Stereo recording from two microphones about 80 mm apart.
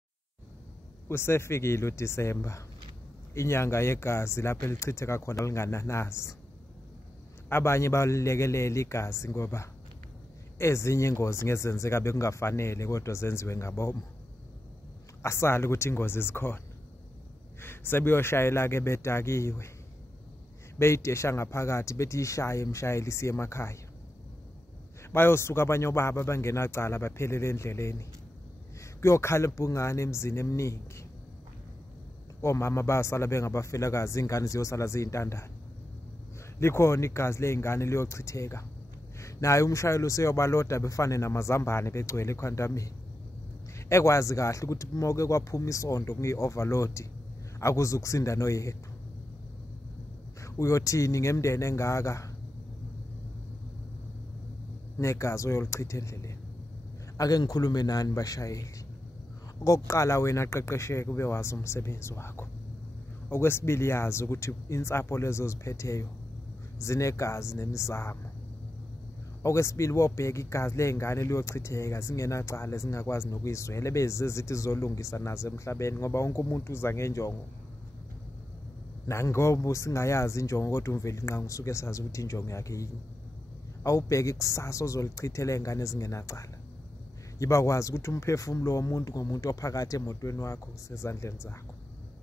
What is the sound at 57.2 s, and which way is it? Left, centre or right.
A man's voice, left.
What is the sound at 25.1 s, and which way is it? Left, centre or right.
Speech, left.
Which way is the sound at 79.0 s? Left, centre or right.
Left.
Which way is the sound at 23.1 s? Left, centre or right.
Left.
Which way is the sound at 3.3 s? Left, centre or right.
Left.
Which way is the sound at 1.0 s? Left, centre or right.
Left.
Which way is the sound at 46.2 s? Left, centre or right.
Left.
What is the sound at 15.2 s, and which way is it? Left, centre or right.
Speech, left.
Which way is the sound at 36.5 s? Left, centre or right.
Left.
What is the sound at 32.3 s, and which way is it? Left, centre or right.
Speech, left.